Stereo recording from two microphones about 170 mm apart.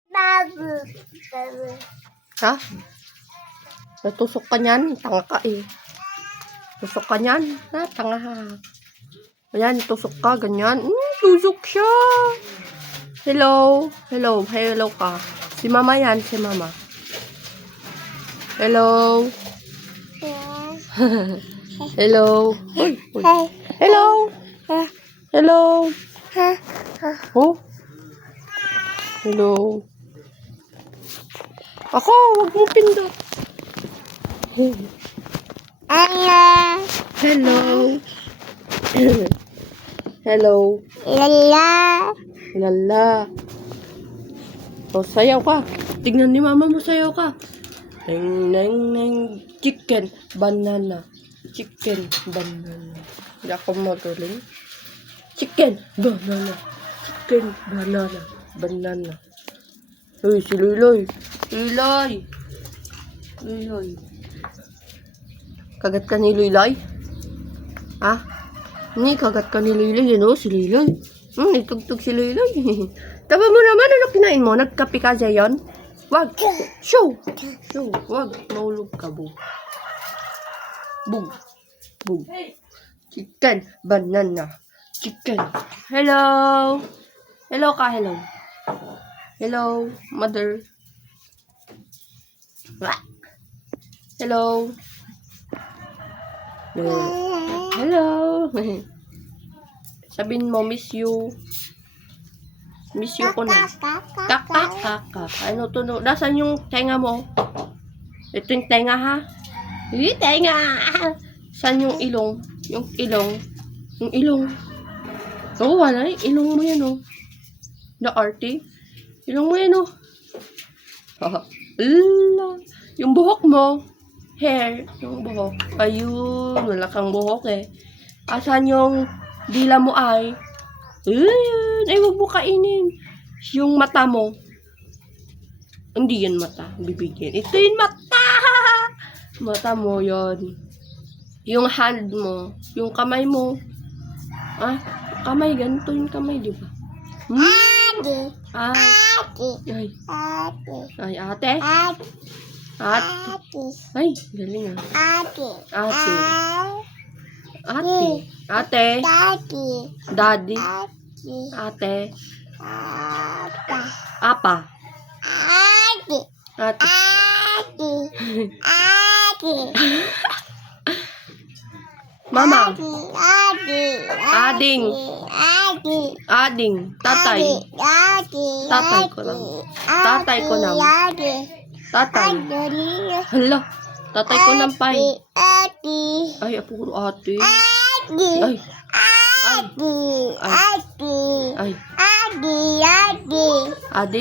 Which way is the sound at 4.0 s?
25° right (ahead or behind).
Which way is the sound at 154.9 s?
15° right (ahead or behind).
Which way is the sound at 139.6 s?
5° left (ahead or behind).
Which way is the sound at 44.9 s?
10° right (ahead or behind).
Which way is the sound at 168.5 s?
15° right (ahead or behind).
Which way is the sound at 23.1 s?
5° right (ahead or behind).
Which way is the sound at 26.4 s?
15° left (ahead or behind).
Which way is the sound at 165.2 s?
20° right (ahead or behind).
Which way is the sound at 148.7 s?
20° right (ahead or behind).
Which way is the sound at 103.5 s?
20° right (ahead or behind).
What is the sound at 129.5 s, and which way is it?
A woman's voice, 10° left (ahead or behind).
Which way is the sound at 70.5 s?
45° right (ahead or behind).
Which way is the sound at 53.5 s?
20° right (ahead or behind).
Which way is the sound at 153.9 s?
10° left (ahead or behind).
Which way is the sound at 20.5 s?
20° right (ahead or behind).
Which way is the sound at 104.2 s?
5° right (ahead or behind).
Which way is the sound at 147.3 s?
25° right (ahead or behind).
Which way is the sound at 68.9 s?
20° right (ahead or behind).